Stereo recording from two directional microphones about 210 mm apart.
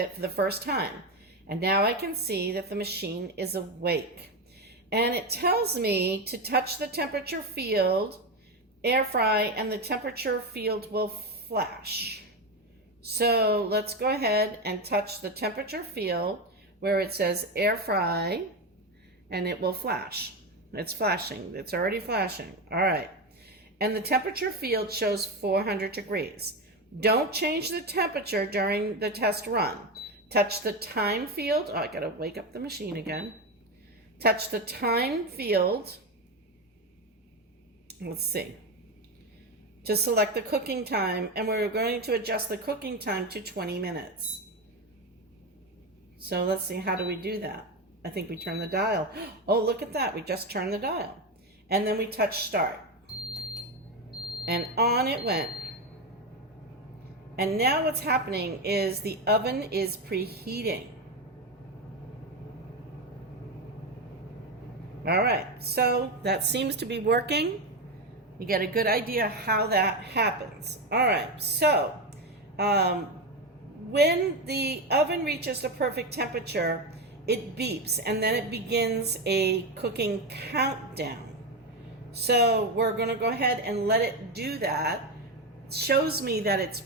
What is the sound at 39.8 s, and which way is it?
A woman's voice, 50° right (ahead or behind).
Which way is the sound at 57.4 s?
50° right (ahead or behind).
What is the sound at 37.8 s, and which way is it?
Speech, 50° right (ahead or behind).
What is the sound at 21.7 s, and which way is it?
A woman's voice, 50° right (ahead or behind).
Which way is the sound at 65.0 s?
50° right (ahead or behind).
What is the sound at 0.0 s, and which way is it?
A woman's voice, 50° right (ahead or behind).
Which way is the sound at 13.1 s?
50° right (ahead or behind).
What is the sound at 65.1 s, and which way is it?
A woman's voice, 50° right (ahead or behind).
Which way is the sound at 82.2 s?
50° right (ahead or behind).